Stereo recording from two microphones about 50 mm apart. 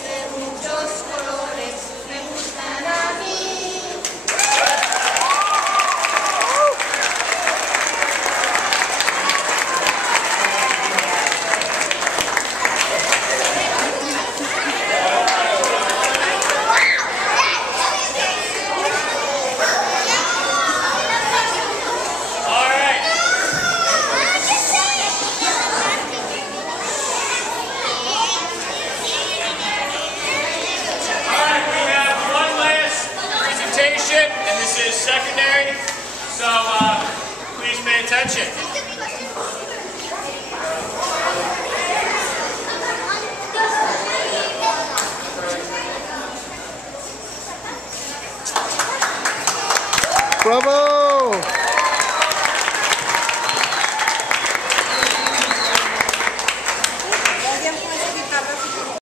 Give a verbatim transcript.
Secondary, so uh, please pay attention. Bravo!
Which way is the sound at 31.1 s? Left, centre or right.
Centre.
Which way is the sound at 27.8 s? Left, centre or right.
Centre.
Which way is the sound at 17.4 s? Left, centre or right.
Centre.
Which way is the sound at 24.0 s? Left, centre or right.
Right.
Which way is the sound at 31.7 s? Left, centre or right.
Centre.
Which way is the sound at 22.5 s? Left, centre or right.
Centre.